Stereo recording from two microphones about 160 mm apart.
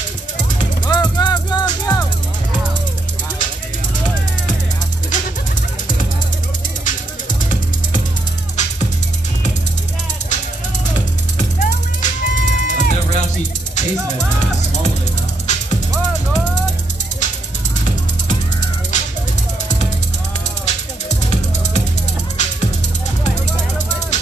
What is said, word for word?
Tasted it, I swallowed it.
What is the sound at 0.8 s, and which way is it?
Music, 25° left (ahead or behind).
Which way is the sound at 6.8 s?
55° left (ahead or behind).